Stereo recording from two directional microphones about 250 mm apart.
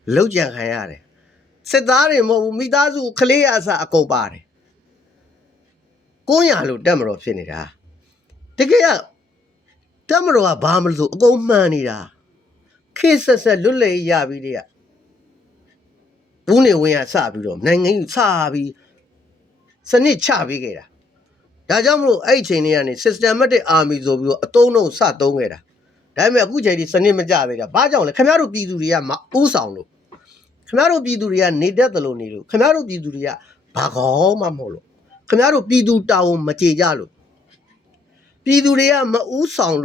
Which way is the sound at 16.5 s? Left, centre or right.
Centre.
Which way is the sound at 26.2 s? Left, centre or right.
Centre.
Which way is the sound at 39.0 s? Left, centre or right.
Centre.